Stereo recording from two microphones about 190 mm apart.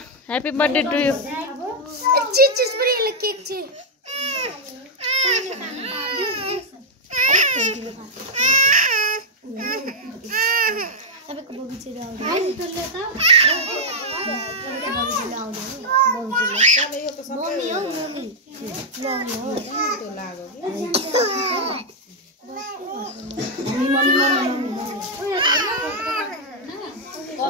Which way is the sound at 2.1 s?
55° right (ahead or behind).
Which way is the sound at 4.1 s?
35° right (ahead or behind).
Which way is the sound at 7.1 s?
40° right (ahead or behind).